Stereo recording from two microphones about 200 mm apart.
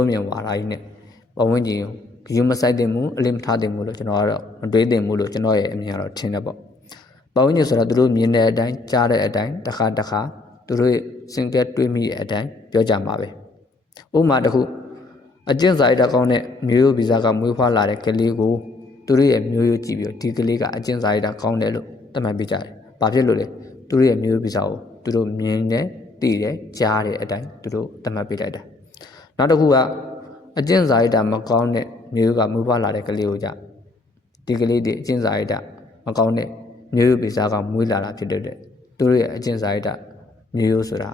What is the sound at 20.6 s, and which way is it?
Speech, 20° left (ahead or behind).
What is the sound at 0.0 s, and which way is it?
A man's voice, 15° left (ahead or behind).